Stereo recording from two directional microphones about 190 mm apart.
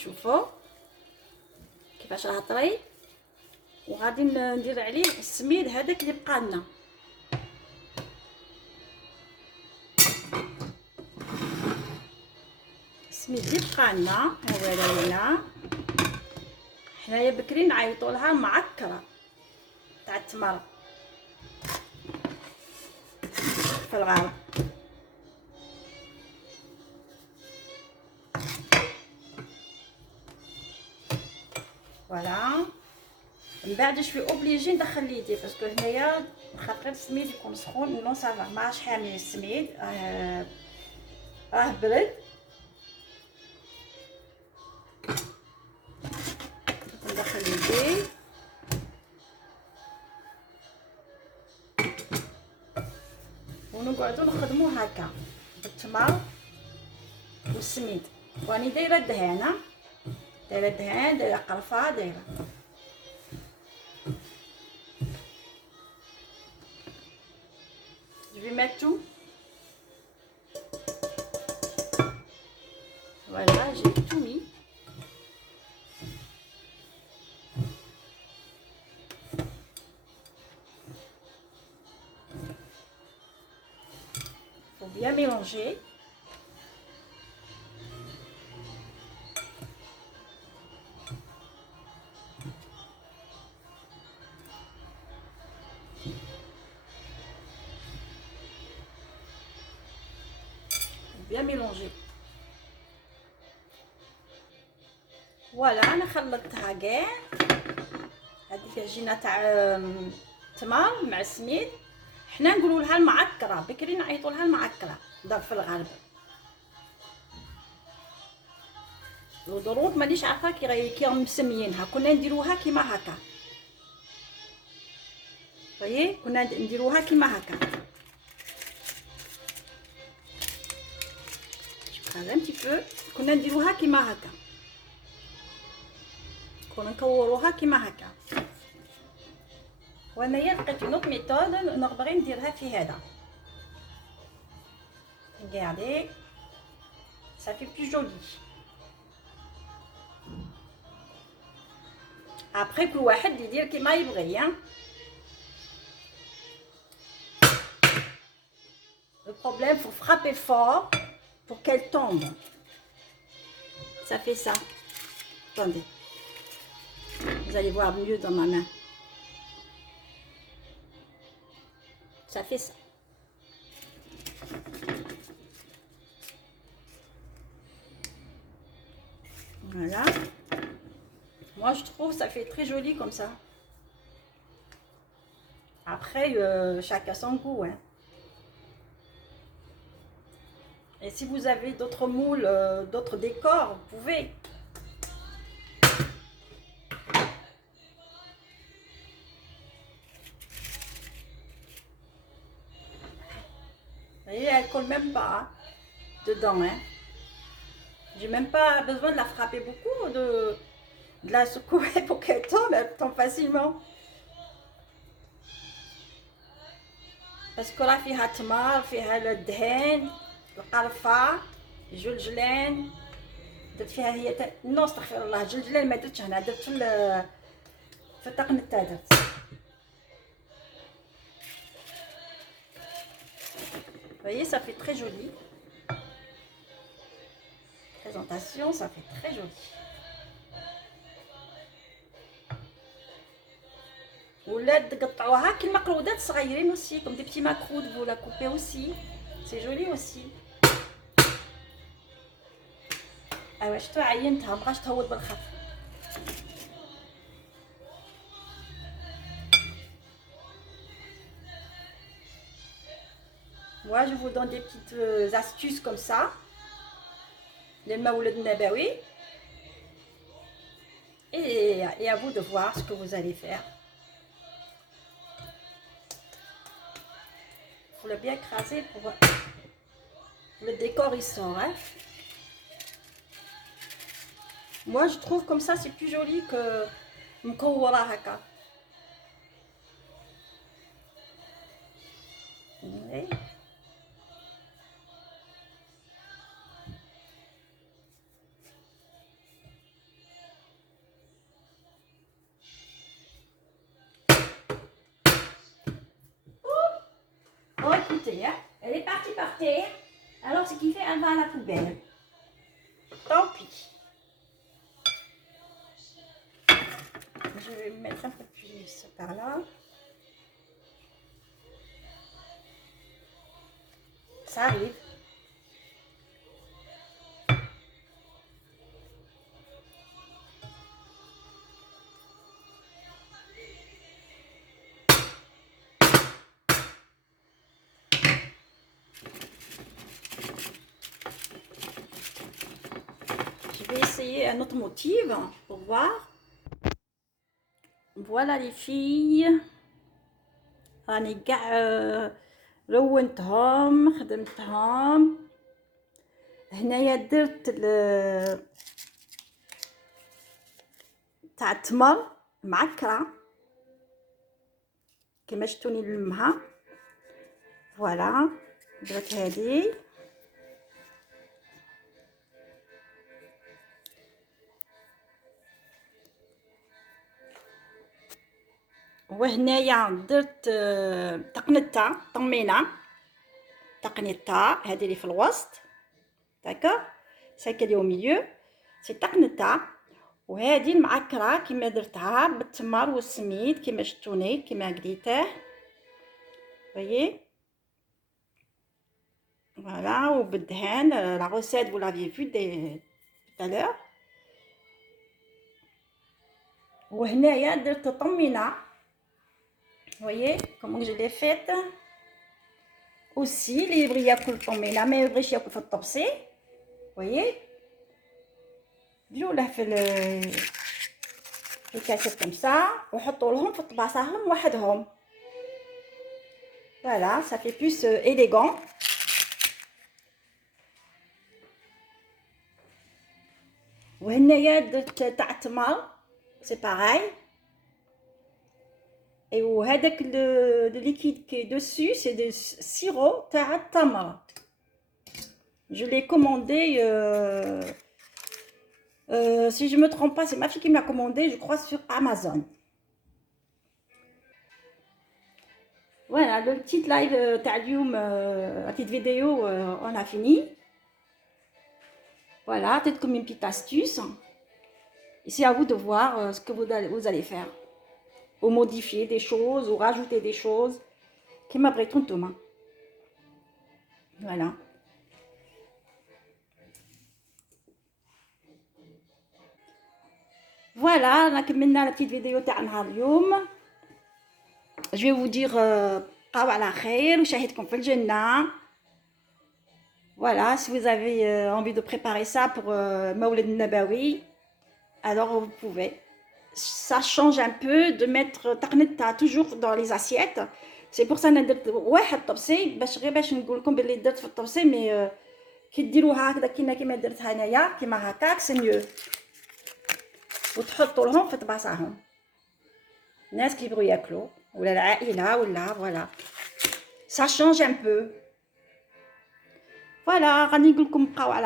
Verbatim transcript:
شوفوا كيفاش راه طري، وغادي ندير عليه السميد هذاك اللي بقى لنا. السميد اللي بقى لنا ها هو لينا. حنايا بكري نعيطوا لها معكره تاع التمر في الغابه. فوالا من بعد شوي اوبليجي ندخل ليدي باسكو هنايا خاطر السميد يكون سخون. نو صافا ما عادش حامي السميد، راه راه برد. ندخل يدي ونقعدو نخدمو هكا بالتمر والسميد. واني دايره الدهانه، دايره الدهان، دايره قرفه، دايره je vais mettre tout. Voilà, j'ai tout mis. Faut bien mélanger. bien mélanger. فوالا انا خلطتها كاع هذيك العجينه تاع التمر مع السميد. حنا نقولوا لها المعكره، بكري نعيطوا لها المعكره دار في الغرب. ودروك مانيش عارفه كي كي مسميينها، كنا نديروها كيما هكا. طيب كنا نديروها كيما هكا. هذا انتي peu كنا نديروها كيما هكا، كنا نكوروها كيما هكا. وانايا لقيت نوت ميثود نبغي نديرها في هذا. regardez ça fait plus joli. après كل واحد يدير كيما يبغي. ها le problème faut frapper fort pour qu'elle tombe. Ça fait ça. Attendez, vous allez voir mieux dans ma main. Ça fait ça. Voilà. Moi je trouve ça fait très joli comme ça. Après euh, chacun son goût, hein. Et si vous avez d'autres moules, euh, d'autres décors, vous pouvez. Vous voyez, elle ne colle même pas hein, dedans. Hein. J'ai même pas besoin de la frapper beaucoup, de, de la secouer pour qu'elle tombe, elle tombe facilement. Parce que là, il y a le tamar, il y a le dhen. القرفه جلجلان درت فيها هي ت... نو استغفر الله، جلجلان ما درتش هنا، درت في في الطقن تاع درت. voyez ça fait très joli. Présentation, ça fait très joli. ولاد تقطعوها كي المقرودات صغيرين aussi comme des petits macroudes, vous la coupez aussi. C'est joli aussi. ايوا شتو عينتها مابغاش تهوض بالخف. Moi je vous donne des petites euh, astuces comme ça. للمولد النبوي. Et, et à vous de voir ce que vous allez faire. Il faut le bien écraser pour le décor il sort. Hein. Moi je trouve comme ça c'est plus joli que mkowara haka. Oui. Bon écoutez, hein, elle est partie par terre, alors ce qui fait elle va à la poubelle. Tant pis. Je vais mettre un peu plus par là. Ça arrive. Je vais essayer un autre motif pour voir. Voilà les filles. راني كاع لونتهم خدمتهم. هنايا درت تاع التمر معكره كما شفتوني نلمها. فوالا درت هذه وهنايا درت تقنته طمينه تقنته هذه اللي في الوسط داكا ساكا اللي au milieu سي تقنته. وهذه المعكره كما درتها بالتمر والسميد كما شفتوني كما قريته فيي فوالا وبالدهان لا روسيت vous l'aviez vu tout à l'heure. وهنايا درت طمينه. Vous voyez comment je l'ai faite aussi les briacoles tombées la même briacoles faut topser. Vous voyez ديروا له في الكاسات كمسا وحطوا لهم في الطباسهم وحدهم. Voilà, ça fait plus euh, élégant. وهنايا درت تاع التمر سي باراي. Et وهذاك le liquide qui est dessus, c'est du sirop تاع التمر. Je l'ai commandé, euh, euh, si je me trompe pas, c'est ma fille qui me l'a commandé, je crois sur Amazon. Voilà, le petit live تاع اليوم, la petite vidéo, on a fini. Voilà, peut-être comme une petite astuce. Et c'est à vous de voir euh, ce que vous allez, vous allez faire. Ou modifier des choses, ou rajouter des choses. Qui m'abrite tout Thomas. Voilà. Voilà, on a terminé la petite vidéo تاع نهار اليوم. Je vais vous dire بقاو على خير وشاهدكم في الجنة. Voilà, si vous avez euh, envie de préparer ça pour euh, Mawlid Nabawi, alors vous pouvez. Ça change un peu de mettre تقنتها toujours dans les assiettes. C'est pour ça انا درت واحد طبسي باش غير باش نقول لكم بلي درت في الطبسي مي كي ديروها هكذا كيما كيما درتها انايا كيما هكاك سي ميو. وتحطوا لهم في طباساهم الناس كيبغوا ياكلوا ولا العائله ولا فوالا ça change un peu. Voilà, راني نقول لكم بقاو على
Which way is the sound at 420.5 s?
20° right (ahead or behind).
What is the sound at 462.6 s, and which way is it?
A woman's voice, 10° left (ahead or behind).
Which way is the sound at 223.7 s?
25° left (ahead or behind).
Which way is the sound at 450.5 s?
10° left (ahead or behind).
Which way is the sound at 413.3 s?
10° left (ahead or behind).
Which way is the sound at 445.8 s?
10° left (ahead or behind).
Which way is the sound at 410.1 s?
15° left (ahead or behind).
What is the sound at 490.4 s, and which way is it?
A woman's voice, 5° left (ahead or behind).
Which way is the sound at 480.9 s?
5° left (ahead or behind).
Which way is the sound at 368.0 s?
15° left (ahead or behind).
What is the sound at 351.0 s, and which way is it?
Speech, 30° left (ahead or behind).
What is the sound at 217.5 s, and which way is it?
A woman's voice, 25° left (ahead or behind).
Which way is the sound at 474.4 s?
10° left (ahead or behind).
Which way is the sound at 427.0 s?
10° left (ahead or behind).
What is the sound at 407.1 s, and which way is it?
A woman's voice, 10° left (ahead or behind).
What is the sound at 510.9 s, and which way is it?
A woman's voice, 10° left (ahead or behind).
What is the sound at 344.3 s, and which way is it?
Speech, 35° left (ahead or behind).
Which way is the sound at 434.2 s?
15° left (ahead or behind).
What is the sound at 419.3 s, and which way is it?
A woman's voice, 10° left (ahead or behind).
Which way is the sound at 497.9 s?
Centre (ahead or behind).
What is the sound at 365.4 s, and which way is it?
Speech, 15° left (ahead or behind).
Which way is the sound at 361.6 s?
15° left (ahead or behind).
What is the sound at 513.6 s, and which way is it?
A woman's voice, 10° left (ahead or behind).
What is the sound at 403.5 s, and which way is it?
Speech, 5° left (ahead or behind).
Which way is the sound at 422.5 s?
10° left (ahead or behind).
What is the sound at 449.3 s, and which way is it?
Speech, 10° left (ahead or behind).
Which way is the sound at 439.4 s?
10° left (ahead or behind).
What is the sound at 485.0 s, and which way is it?
A woman's voice, centre (ahead or behind).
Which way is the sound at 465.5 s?
5° left (ahead or behind).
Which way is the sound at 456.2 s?
10° left (ahead or behind).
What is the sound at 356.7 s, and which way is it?
Speech, 20° left (ahead or behind).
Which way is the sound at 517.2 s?
Centre (ahead or behind).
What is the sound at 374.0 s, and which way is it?
Music, 5° left (ahead or behind).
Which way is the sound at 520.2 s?
5° left (ahead or behind).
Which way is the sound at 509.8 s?
25° right (ahead or behind).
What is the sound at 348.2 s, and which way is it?
Speech, 25° left (ahead or behind).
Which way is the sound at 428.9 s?
25° right (ahead or behind).